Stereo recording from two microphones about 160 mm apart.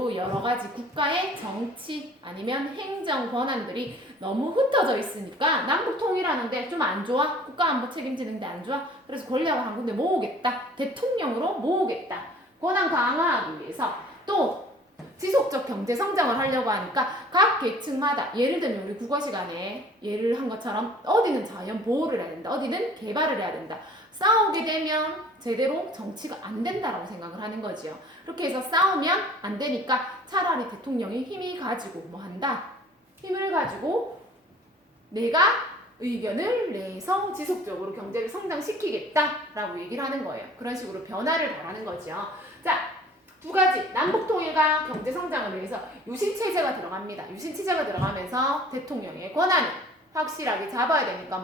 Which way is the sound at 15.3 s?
20° right (ahead or behind).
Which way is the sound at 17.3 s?
25° right (ahead or behind).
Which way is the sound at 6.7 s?
30° right (ahead or behind).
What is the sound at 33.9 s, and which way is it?
A woman's voice, 20° right (ahead or behind).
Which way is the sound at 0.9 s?
30° right (ahead or behind).